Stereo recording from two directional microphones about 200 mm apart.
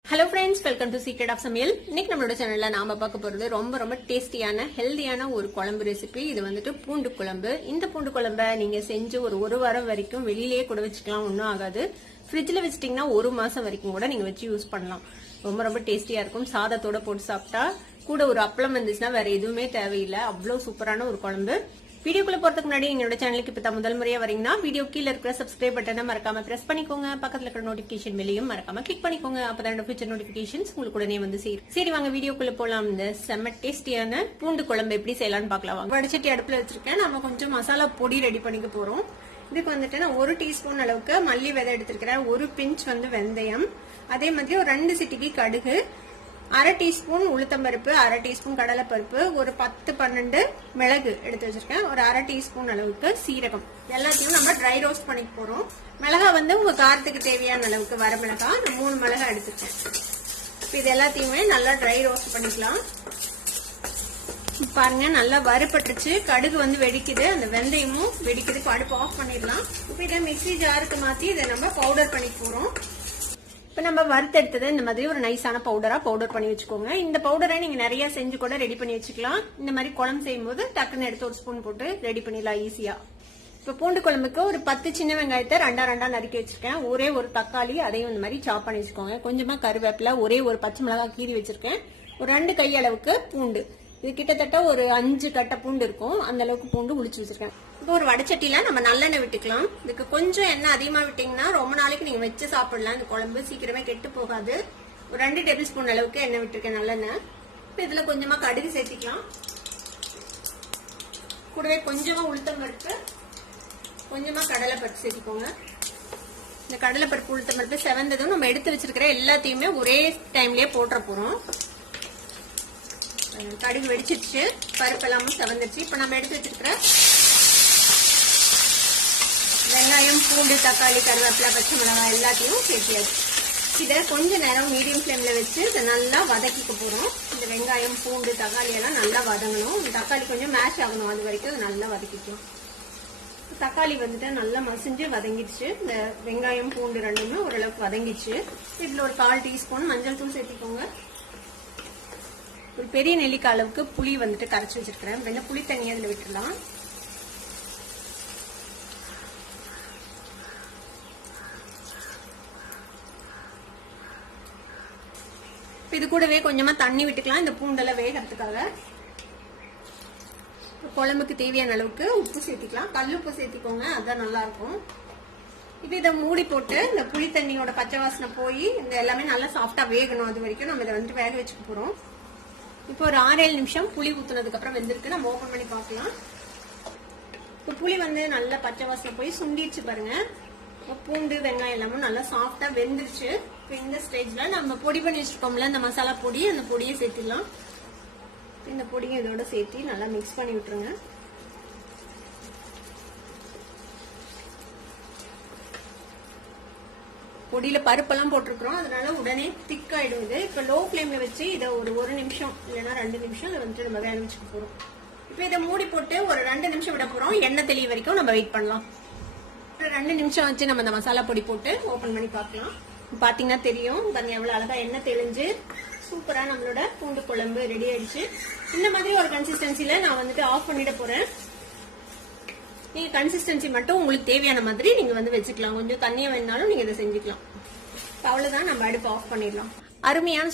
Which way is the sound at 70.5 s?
45° right (ahead or behind).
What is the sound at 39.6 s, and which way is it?
A woman's voice, 50° right (ahead or behind).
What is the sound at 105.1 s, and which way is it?
A woman's voice, 55° right (ahead or behind).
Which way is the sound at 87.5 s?
10° left (ahead or behind).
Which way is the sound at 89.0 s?
30° left (ahead or behind).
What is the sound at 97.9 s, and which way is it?
A woman's voice, 45° right (ahead or behind).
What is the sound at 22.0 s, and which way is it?
A woman's voice, centre (ahead or behind).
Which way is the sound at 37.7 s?
55° right (ahead or behind).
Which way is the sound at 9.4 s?
15° right (ahead or behind).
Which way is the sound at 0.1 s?
Centre (ahead or behind).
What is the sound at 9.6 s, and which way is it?
A woman's voice, 5° right (ahead or behind).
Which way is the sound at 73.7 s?
10° left (ahead or behind).